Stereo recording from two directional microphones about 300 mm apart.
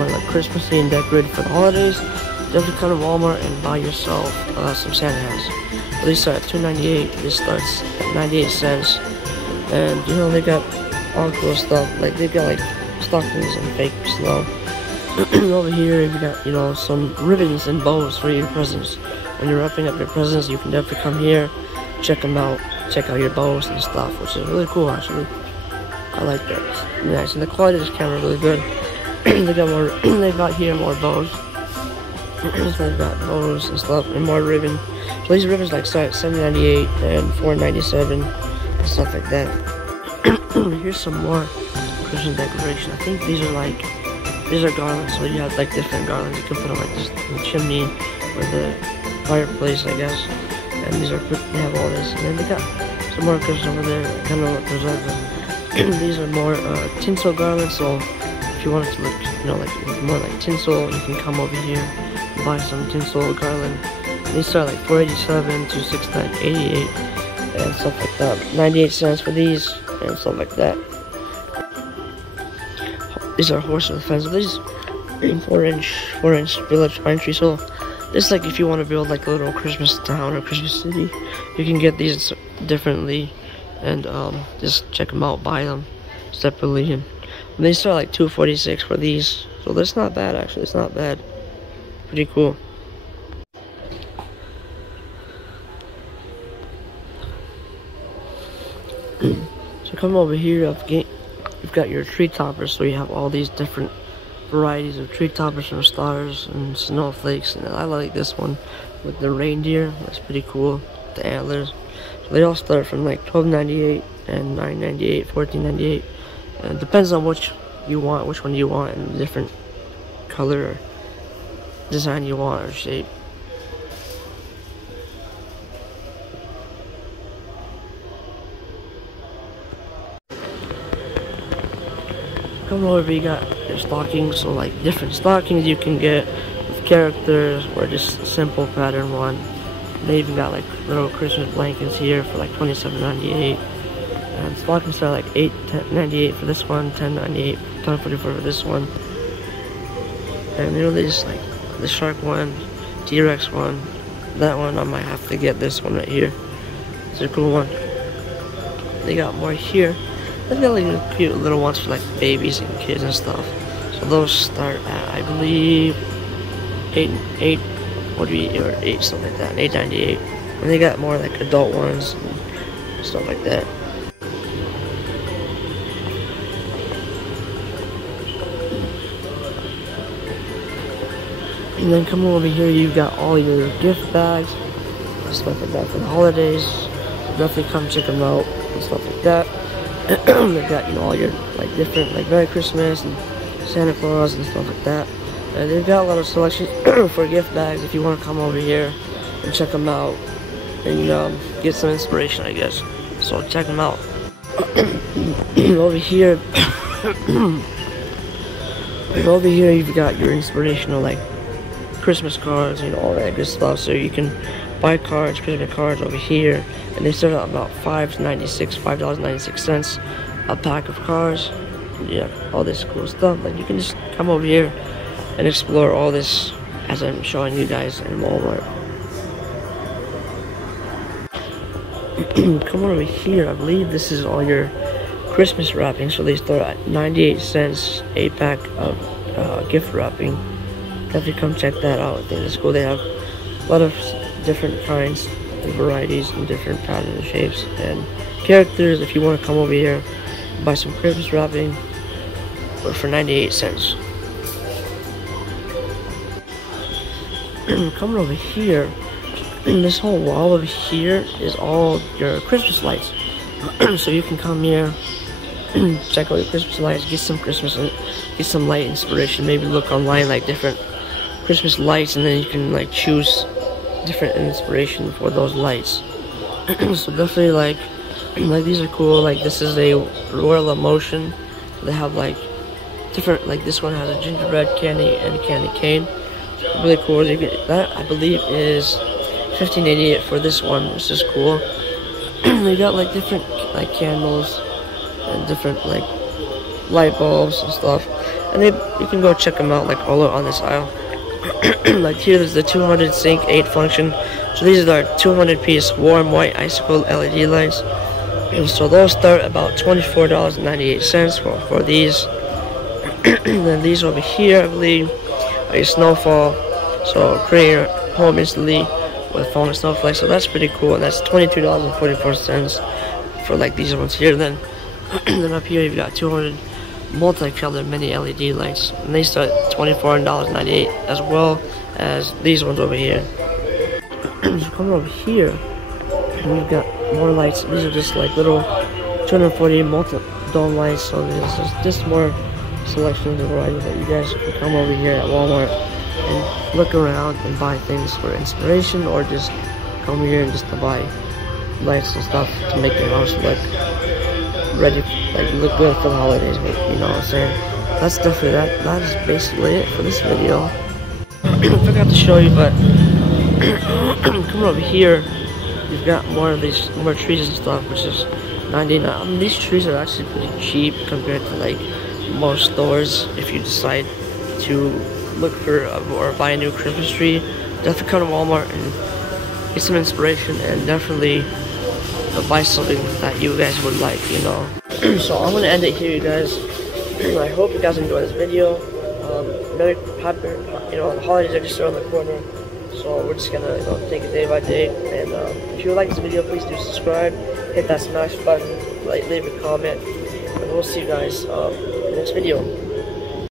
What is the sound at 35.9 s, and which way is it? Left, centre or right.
Speech, centre.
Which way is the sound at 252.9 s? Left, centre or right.
Centre.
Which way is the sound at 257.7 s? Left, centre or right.
Centre.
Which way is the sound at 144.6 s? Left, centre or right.
Centre.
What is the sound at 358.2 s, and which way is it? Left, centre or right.
Speech, centre.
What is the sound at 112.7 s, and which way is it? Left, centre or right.
Speech, centre.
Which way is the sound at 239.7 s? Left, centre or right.
Centre.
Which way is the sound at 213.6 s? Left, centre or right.
Centre.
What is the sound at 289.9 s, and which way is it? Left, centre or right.
Speech, centre.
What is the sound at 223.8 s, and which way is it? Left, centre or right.
Speech, centre.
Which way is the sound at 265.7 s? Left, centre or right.
Centre.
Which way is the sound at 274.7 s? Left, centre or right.
Centre.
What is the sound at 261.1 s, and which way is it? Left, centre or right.
Speech, centre.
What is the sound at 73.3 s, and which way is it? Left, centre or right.
Speech, centre.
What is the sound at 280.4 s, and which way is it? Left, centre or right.
Speech, centre.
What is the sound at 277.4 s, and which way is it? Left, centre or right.
Speech, centre.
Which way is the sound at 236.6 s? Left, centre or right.
Centre.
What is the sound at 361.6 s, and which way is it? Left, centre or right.
Speech, centre.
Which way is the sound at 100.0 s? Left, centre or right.
Centre.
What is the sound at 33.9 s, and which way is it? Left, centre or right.
Speech, centre.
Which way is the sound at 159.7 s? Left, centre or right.
Centre.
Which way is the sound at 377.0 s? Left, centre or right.
Centre.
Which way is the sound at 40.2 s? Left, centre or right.
Centre.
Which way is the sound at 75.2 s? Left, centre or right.
Centre.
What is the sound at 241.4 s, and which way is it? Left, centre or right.
Speech, centre.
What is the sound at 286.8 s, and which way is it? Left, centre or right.
Speech, centre.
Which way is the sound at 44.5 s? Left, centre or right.
Centre.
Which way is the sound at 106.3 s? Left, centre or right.
Centre.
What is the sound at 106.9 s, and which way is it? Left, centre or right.
Speech, centre.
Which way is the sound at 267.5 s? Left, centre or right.
Right.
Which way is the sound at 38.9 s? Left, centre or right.
Centre.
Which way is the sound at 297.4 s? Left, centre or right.
Centre.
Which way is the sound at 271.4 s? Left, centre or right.
Centre.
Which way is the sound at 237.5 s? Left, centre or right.
Centre.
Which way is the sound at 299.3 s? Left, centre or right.
Centre.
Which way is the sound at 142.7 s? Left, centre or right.
Centre.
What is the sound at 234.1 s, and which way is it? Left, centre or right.
Speech, centre.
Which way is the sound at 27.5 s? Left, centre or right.
Centre.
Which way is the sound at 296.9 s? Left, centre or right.
Centre.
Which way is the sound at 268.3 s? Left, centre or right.
Centre.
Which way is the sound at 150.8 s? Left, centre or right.
Centre.